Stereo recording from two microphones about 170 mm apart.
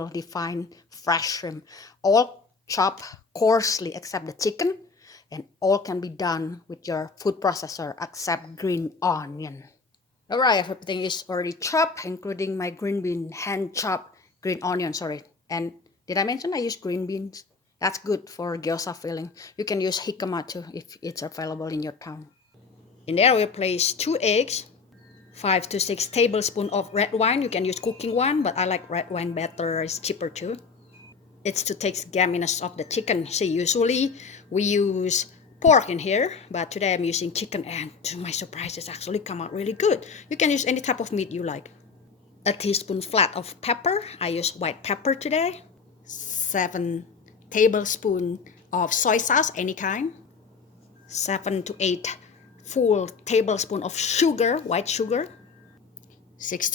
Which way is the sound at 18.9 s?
20° left (ahead or behind).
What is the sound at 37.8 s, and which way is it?
A woman's voice, 40° left (ahead or behind).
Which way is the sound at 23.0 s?
35° left (ahead or behind).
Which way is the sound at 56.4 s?
50° left (ahead or behind).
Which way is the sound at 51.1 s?
40° left (ahead or behind).